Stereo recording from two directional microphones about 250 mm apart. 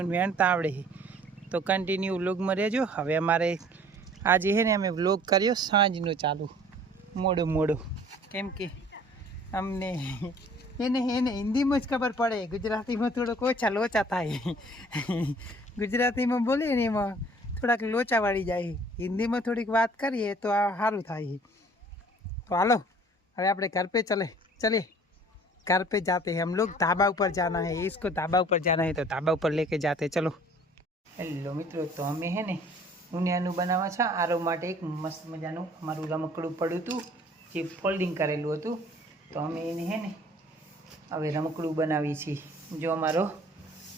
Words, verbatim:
વેણતા આવડે છે તો કન્ટિન્યુ વ્લોગમાં રહેજો। હવે અમારે આજે છે ને અમે વ્લોગ કર્યો સાંજનો ચાલુ મોડો મોડો, કેમ કે અમને એને એને હિન્દીમાં જ ખબર પડે, ગુજરાતીમાં થોડોક ઓછા લોચા થાય। ગુજરાતીમાં બોલીએ ને એમાં થોડાક લોચા વાળી જાય, હિન્દીમાં થોડીક વાત કરીએ તો આ સારું થાય। તો હાલો હવે આપણે घर पे चले चलिए घर पे जाते हैं हम लोग। ढाबा ऊपर जाना है, इसको ढाबा ऊपर जाना है तो ढाबा ऊपर लेके जाते हैं। चलो हेलो मित्रों, तो अमे है ने ઊંધિયાનું બનાવવા છે આરો માટે એક મસ્ત મજાનું અમારું રમકડું પડ્યું હતું જે ફોલ્ડિંગ કરેલું હતું, તો અમે એને હે ને હવે રમકડું બનાવીએ છીએ। જો અમારો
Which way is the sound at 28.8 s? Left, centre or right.
Centre.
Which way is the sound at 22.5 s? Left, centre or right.
Centre.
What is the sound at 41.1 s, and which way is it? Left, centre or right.
Speech, centre.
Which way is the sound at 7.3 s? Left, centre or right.
Centre.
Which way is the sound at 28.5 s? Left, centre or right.
Left.